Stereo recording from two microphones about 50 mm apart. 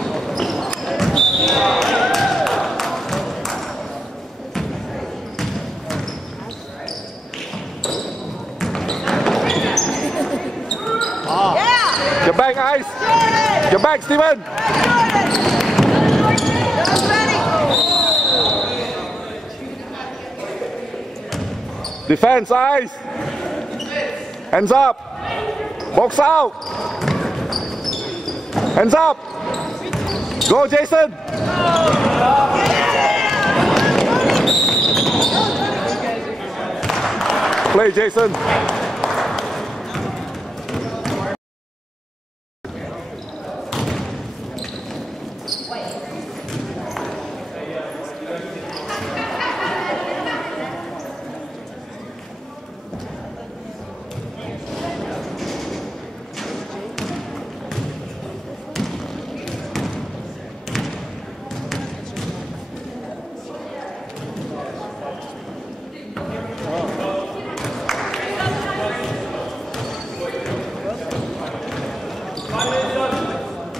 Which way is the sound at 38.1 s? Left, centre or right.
Centre.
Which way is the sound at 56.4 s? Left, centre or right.
Centre.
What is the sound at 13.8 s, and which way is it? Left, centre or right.
Speech, left.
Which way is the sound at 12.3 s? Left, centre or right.
Centre.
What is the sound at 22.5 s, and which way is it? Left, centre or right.
Speech, left.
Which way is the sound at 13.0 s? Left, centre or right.
Centre.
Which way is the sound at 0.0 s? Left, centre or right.
Centre.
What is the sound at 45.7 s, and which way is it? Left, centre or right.
Clip-clop, centre.